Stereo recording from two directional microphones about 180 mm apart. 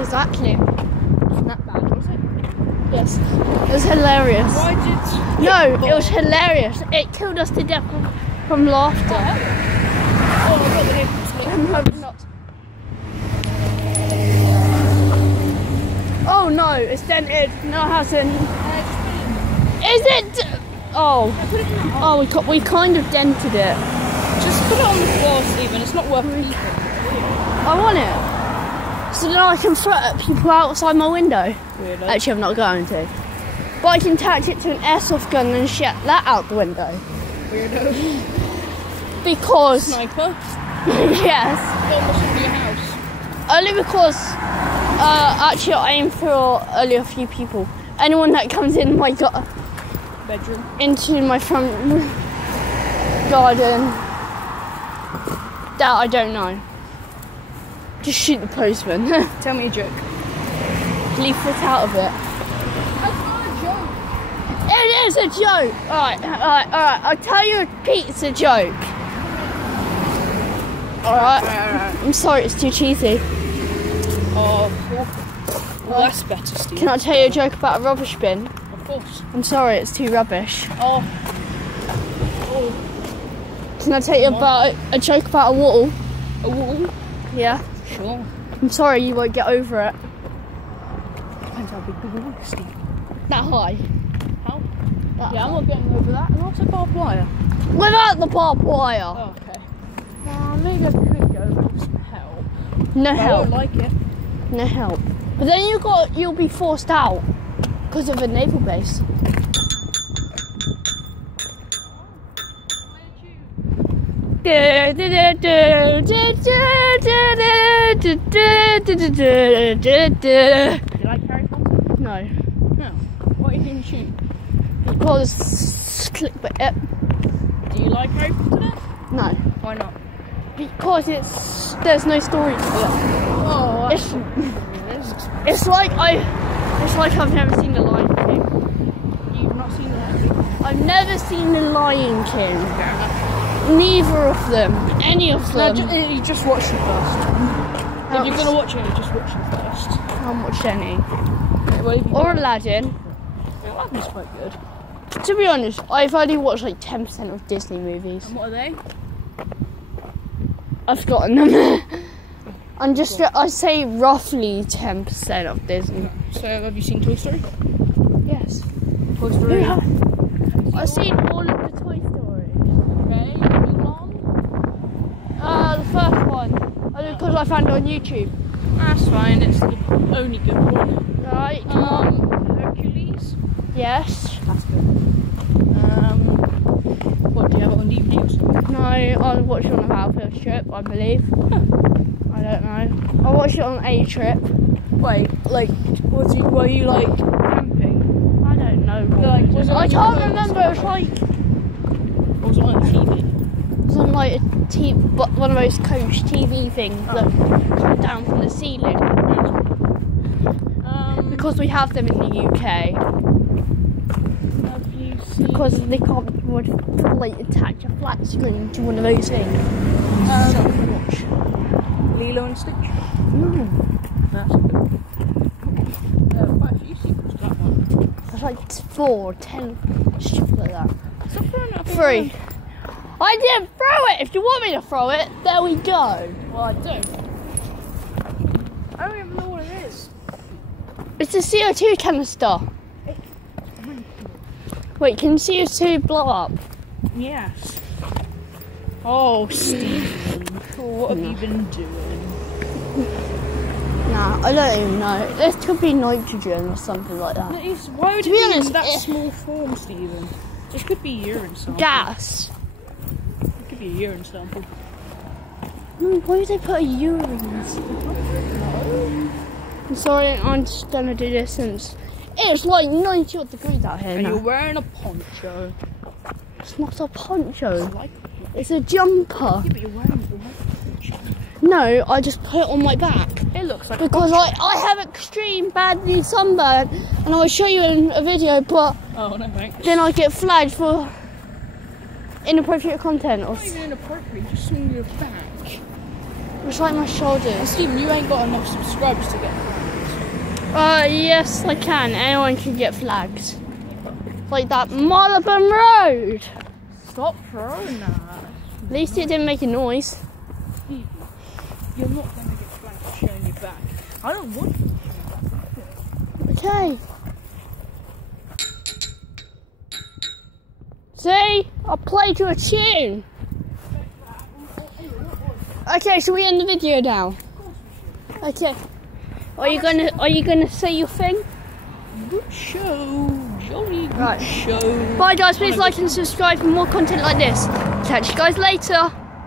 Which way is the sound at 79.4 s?
10° right (ahead or behind).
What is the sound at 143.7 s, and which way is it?
Speech, 10° right (ahead or behind).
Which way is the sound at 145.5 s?
25° left (ahead or behind).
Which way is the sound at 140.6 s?
5° right (ahead or behind).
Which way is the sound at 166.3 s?
45° right (ahead or behind).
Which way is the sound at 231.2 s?
45° left (ahead or behind).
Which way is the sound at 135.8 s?
5° right (ahead or behind).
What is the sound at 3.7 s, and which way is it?
Speech, 10° right (ahead or behind).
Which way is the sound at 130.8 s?
5° left (ahead or behind).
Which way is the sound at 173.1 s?
30° left (ahead or behind).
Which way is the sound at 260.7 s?
40° left (ahead or behind).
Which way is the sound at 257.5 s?
35° left (ahead or behind).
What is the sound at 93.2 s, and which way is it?
Speech, 45° right (ahead or behind).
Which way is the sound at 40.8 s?
5° right (ahead or behind).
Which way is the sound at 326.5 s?
30° right (ahead or behind).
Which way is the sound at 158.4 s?
60° left (ahead or behind).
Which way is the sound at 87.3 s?
10° right (ahead or behind).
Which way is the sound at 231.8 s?
Centre (ahead or behind).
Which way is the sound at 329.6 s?
5° left (ahead or behind).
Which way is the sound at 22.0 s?
25° right (ahead or behind).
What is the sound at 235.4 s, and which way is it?
Speech, 25° left (ahead or behind).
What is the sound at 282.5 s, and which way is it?
Speech, 35° right (ahead or behind).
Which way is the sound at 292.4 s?
5° right (ahead or behind).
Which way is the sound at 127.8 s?
35° left (ahead or behind).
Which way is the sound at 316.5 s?
20° right (ahead or behind).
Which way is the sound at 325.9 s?
15° right (ahead or behind).